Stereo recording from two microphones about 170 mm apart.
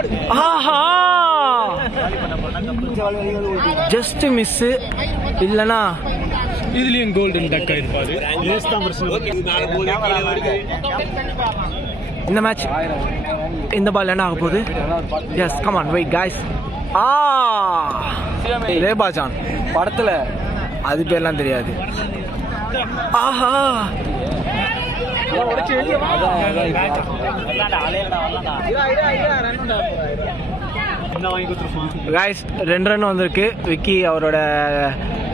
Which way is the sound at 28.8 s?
90° left.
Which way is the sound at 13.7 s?
10° left (ahead or behind).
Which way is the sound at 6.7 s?
90° left.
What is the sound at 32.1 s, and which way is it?
Speech, 10° left (ahead or behind).